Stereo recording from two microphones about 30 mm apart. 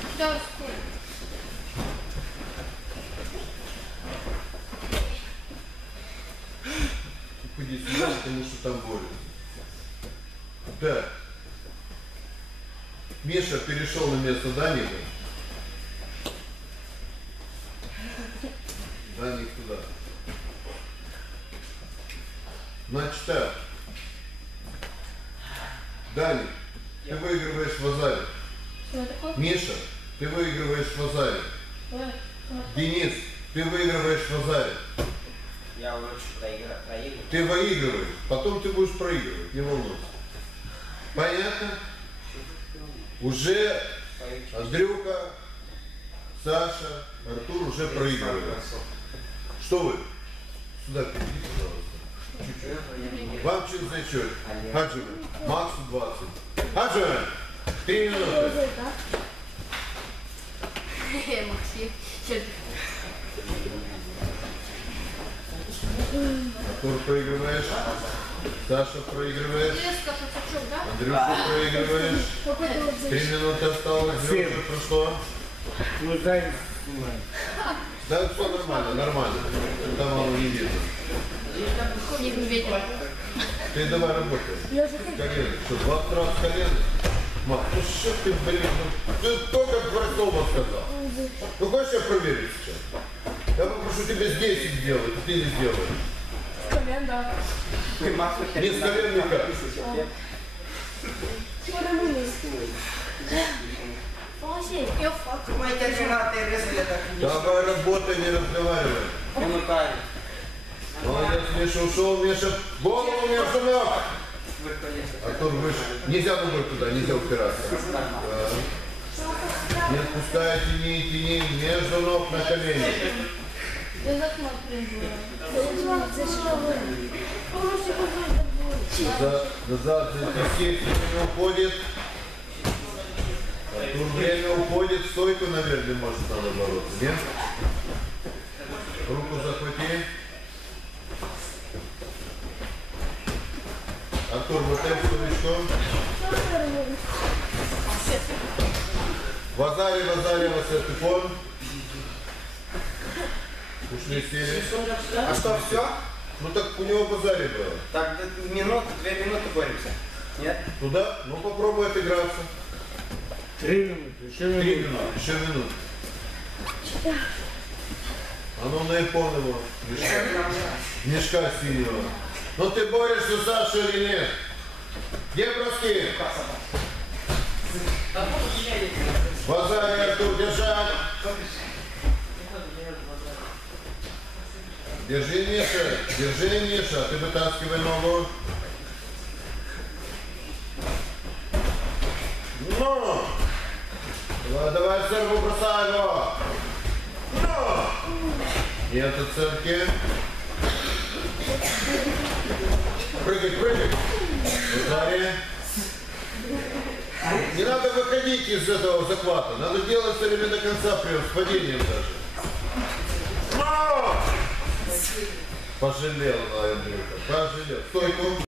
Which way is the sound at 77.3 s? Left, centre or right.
Centre.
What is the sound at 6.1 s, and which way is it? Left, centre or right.
Gasp, centre.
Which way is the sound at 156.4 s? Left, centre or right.
Centre.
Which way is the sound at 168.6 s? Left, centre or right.
Centre.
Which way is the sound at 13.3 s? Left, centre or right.
Centre.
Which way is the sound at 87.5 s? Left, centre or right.
Centre.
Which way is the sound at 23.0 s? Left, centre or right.
Centre.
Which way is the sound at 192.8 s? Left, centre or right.
Right.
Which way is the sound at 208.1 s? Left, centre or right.
Centre.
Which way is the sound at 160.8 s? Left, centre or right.
Centre.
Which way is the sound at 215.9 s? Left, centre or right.
Centre.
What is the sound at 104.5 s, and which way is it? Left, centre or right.
A man's voice, centre.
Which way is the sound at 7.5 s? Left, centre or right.
Centre.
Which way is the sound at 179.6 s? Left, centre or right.
Centre.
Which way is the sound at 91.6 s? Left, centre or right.
Right.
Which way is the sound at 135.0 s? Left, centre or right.
Centre.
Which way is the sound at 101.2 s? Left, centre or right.
Centre.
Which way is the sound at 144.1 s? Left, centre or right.
Centre.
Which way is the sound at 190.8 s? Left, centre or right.
Centre.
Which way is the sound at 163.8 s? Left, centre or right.
Centre.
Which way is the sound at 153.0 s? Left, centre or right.
Centre.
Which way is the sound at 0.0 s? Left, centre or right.
Centre.